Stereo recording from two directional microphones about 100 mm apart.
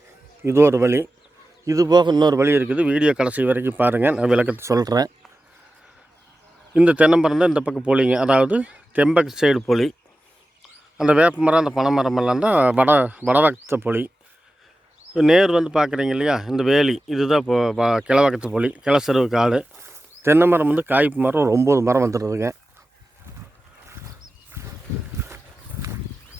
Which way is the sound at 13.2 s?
15° right (ahead or behind).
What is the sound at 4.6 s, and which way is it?
Speech, 40° right (ahead or behind).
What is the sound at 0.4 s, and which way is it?
A man's voice, 25° right (ahead or behind).